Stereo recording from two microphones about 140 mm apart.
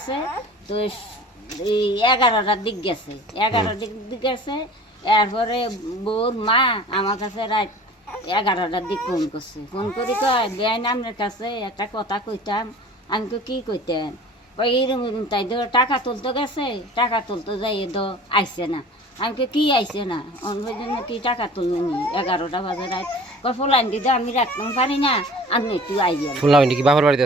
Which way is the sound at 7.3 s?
35° left (ahead or behind).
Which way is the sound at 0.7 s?
40° left (ahead or behind).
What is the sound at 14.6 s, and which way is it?
Speech, 35° left (ahead or behind).